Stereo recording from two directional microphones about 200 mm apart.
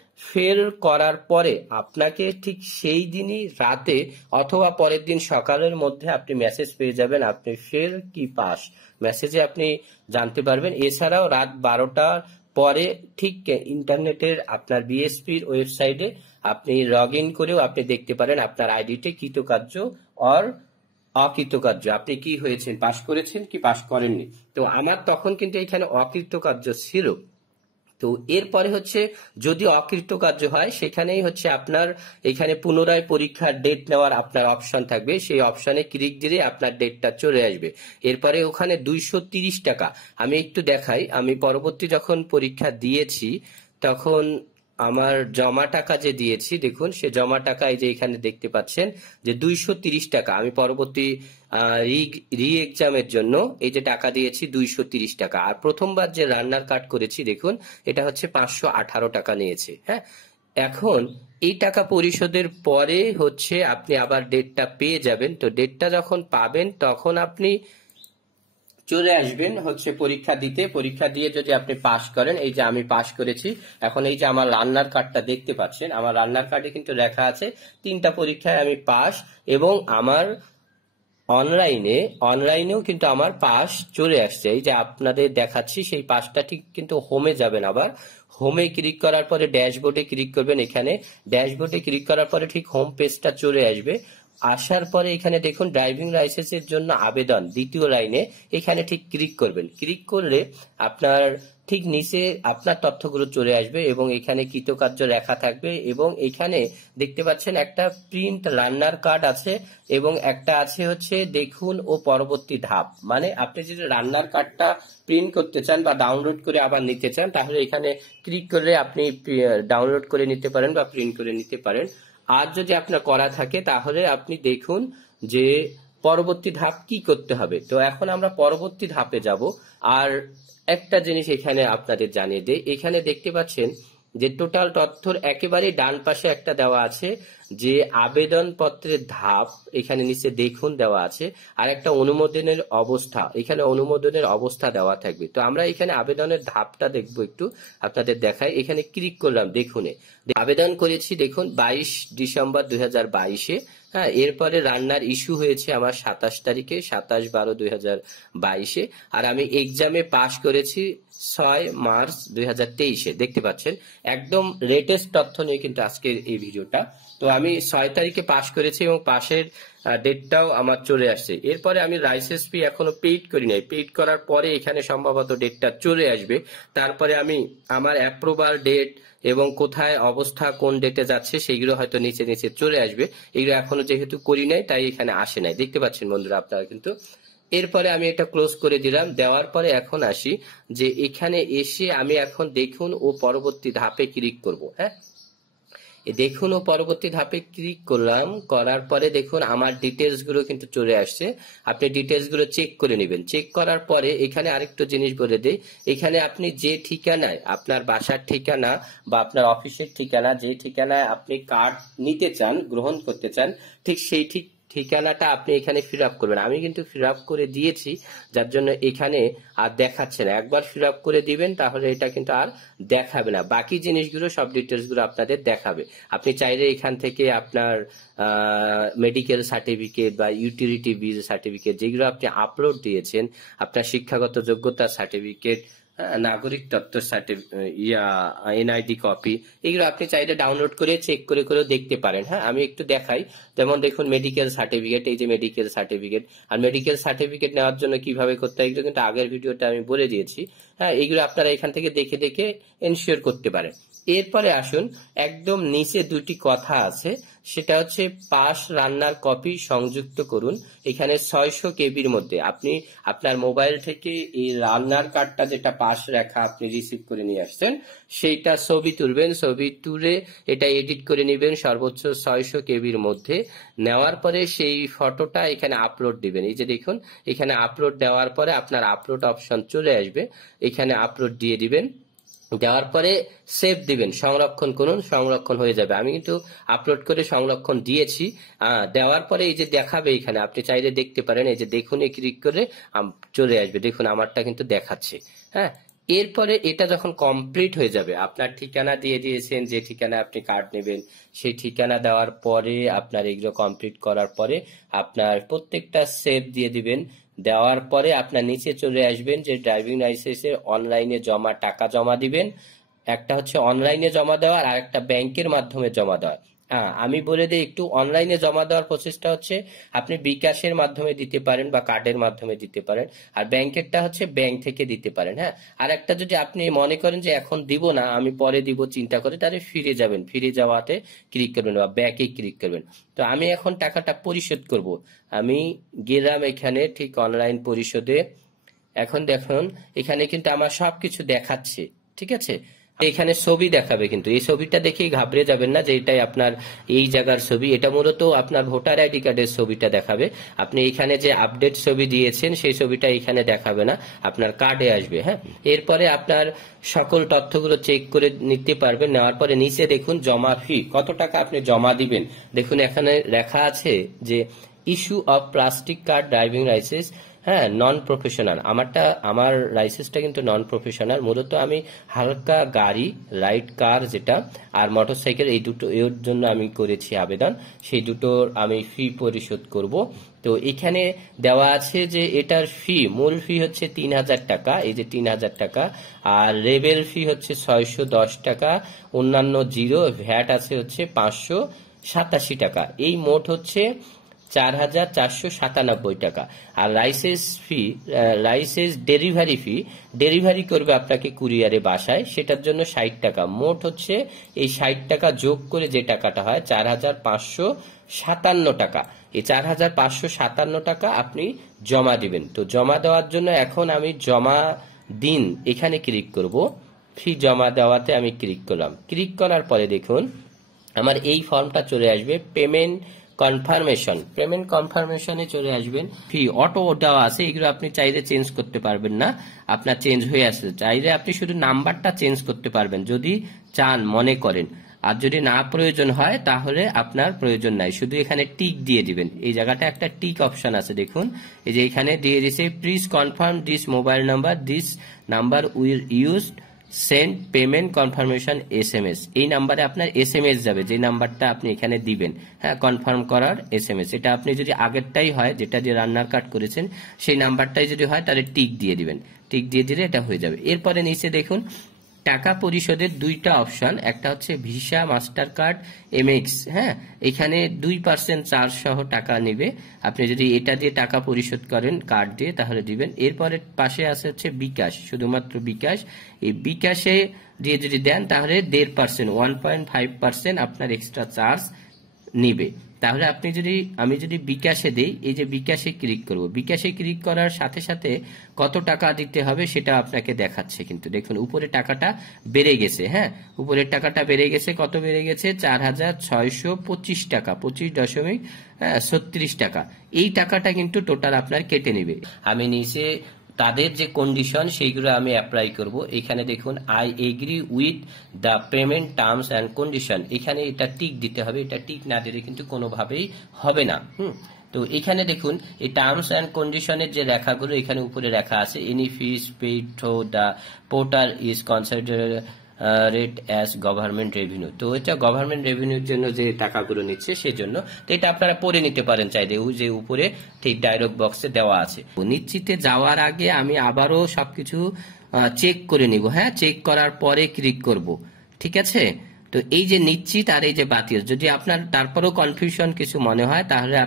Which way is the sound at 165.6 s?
40° right (ahead or behind).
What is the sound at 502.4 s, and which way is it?
Speech, 25° right (ahead or behind).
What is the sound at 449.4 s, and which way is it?
Speech, 40° right (ahead or behind).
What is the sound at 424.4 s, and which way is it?
Speech, 20° right (ahead or behind).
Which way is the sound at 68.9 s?
40° right (ahead or behind).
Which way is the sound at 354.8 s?
50° right (ahead or behind).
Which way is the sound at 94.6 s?
40° right (ahead or behind).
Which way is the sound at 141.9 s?
30° right (ahead or behind).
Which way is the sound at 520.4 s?
25° right (ahead or behind).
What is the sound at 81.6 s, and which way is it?
Speech, 40° right (ahead or behind).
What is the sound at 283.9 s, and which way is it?
Speech, 40° right (ahead or behind).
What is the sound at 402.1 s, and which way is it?
Speech, 40° right (ahead or behind).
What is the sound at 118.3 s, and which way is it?
Speech, 20° right (ahead or behind).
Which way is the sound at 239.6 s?
50° right (ahead or behind).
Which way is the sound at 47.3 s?
40° right (ahead or behind).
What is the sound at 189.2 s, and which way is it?
Speech, 45° right (ahead or behind).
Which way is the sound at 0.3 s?
35° right (ahead or behind).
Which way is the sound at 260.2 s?
35° right (ahead or behind).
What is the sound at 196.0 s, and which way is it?
Speech, 45° right (ahead or behind).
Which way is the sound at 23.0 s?
25° right (ahead or behind).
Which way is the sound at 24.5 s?
45° right (ahead or behind).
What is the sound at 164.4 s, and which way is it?
Speech, 35° right (ahead or behind).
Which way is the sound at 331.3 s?
45° right (ahead or behind).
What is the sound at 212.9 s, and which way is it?
Speech, 30° right (ahead or behind).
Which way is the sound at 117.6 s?
25° right (ahead or behind).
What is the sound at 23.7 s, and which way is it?
Speech, 25° right (ahead or behind).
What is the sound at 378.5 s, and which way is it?
Speech, 35° right (ahead or behind).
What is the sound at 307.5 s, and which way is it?
Speech, 35° right (ahead or behind).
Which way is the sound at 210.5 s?
20° right (ahead or behind).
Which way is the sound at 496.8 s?
45° right (ahead or behind).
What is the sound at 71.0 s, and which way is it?
Speech, 30° right (ahead or behind).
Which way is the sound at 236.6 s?
50° right (ahead or behind).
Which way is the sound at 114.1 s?
25° right (ahead or behind).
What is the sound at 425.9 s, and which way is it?
Speech, 30° right (ahead or behind).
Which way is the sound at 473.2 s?
45° right (ahead or behind).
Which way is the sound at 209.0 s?
30° right (ahead or behind).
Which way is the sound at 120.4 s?
25° right (ahead or behind).